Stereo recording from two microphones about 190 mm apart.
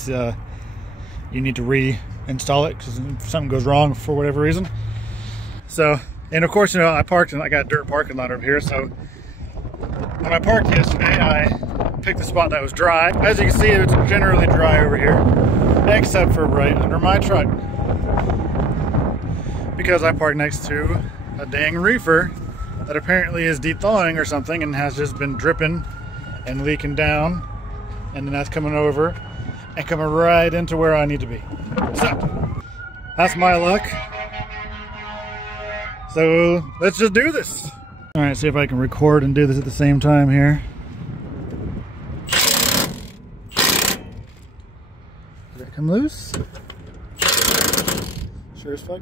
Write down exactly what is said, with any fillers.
Uh, you need to reinstall it because if something goes wrong for whatever reason. So, and of course, you know, I parked and I got a dirt parking lot over here. So when I parked yesterday, I picked the spot that was dry. As you can see, it's generally dry over here, except for right under my truck, because I parked next to a dang reefer that apparently is de-thawing or something and has just been dripping and leaking down, and then that's coming over and coming right into where I need to be. So that's my luck. So let's just do this. All right, see if I can record and do this at the same time here. Did it come loose? Sure as fuck.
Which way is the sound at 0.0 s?
5° left (ahead or behind).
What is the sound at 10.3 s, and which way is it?
Speech, 15° left (ahead or behind).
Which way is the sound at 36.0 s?
Centre (ahead or behind).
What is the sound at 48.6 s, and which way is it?
Speech, 25° left (ahead or behind).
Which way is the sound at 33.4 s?
10° left (ahead or behind).